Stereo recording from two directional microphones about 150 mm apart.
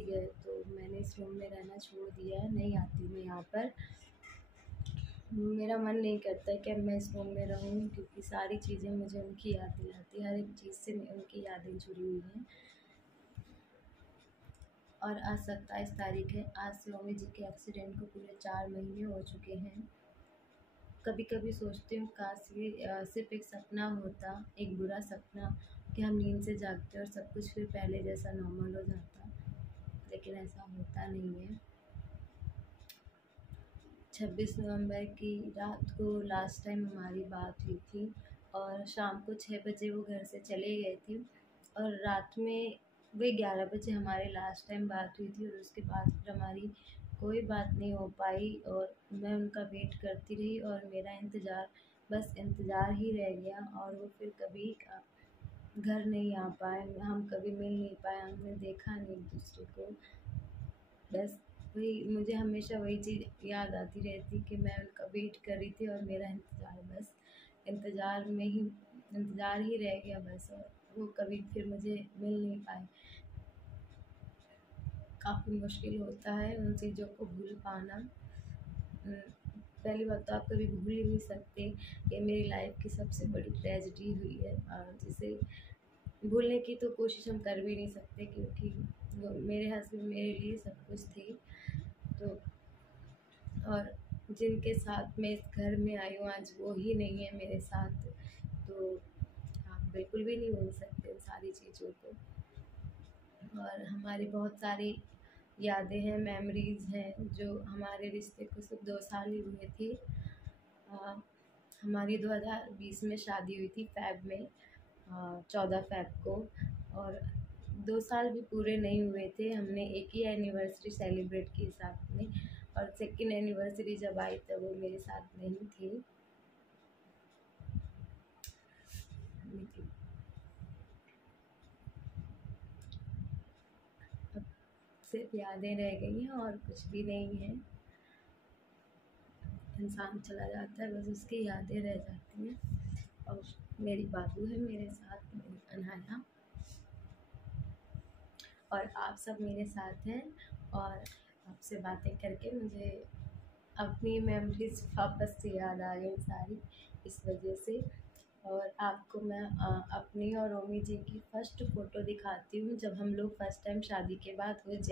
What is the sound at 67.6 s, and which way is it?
Speech, 5° right (ahead or behind).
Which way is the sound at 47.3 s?
5° right (ahead or behind).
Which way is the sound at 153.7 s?
10° right (ahead or behind).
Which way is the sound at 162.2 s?
5° right (ahead or behind).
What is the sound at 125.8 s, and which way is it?
A woman's voice, 10° right (ahead or behind).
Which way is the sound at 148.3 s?
5° right (ahead or behind).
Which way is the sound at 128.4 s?
10° right (ahead or behind).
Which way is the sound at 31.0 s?
10° right (ahead or behind).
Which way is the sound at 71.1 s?
5° right (ahead or behind).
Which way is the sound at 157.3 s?
5° right (ahead or behind).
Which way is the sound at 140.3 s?
5° right (ahead or behind).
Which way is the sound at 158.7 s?
10° right (ahead or behind).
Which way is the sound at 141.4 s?
Centre (ahead or behind).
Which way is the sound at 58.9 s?
10° right (ahead or behind).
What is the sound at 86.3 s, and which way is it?
A woman's voice, 10° right (ahead or behind).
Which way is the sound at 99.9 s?
10° right (ahead or behind).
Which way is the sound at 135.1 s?
10° right (ahead or behind).